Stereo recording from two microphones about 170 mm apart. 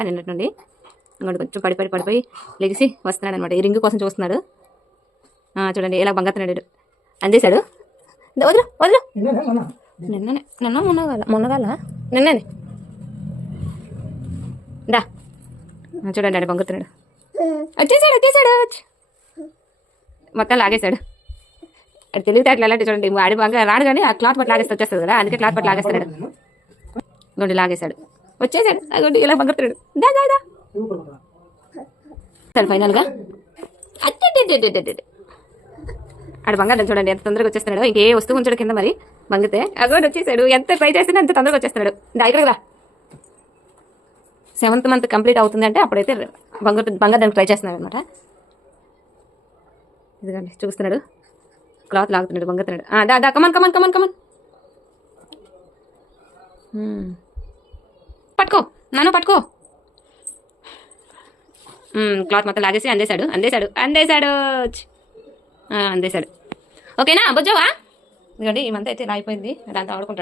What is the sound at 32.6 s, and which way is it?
Speech, 30° left (ahead or behind).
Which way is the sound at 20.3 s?
5° left (ahead or behind).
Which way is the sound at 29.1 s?
15° left (ahead or behind).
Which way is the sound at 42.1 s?
20° right (ahead or behind).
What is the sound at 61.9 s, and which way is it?
A woman's voice, 5° left (ahead or behind).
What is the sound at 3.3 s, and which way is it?
A woman's voice, centre (ahead or behind).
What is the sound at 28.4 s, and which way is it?
A woman's voice, 20° left (ahead or behind).